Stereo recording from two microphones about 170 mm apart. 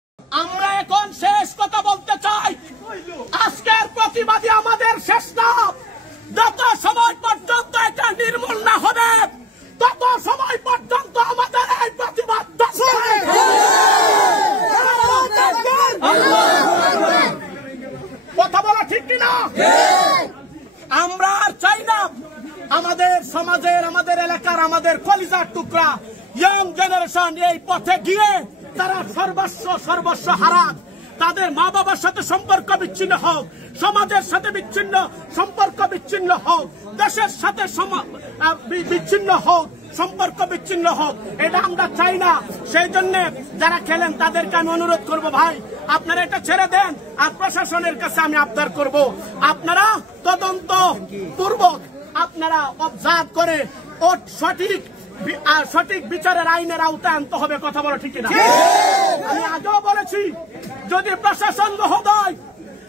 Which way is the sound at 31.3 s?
Centre (ahead or behind).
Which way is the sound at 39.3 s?
15° right (ahead or behind).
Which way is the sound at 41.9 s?
10° right (ahead or behind).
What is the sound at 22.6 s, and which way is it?
A man's voice, 15° right (ahead or behind).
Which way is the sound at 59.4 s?
10° right (ahead or behind).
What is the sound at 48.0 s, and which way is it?
Speech, centre (ahead or behind).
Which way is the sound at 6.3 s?
10° right (ahead or behind).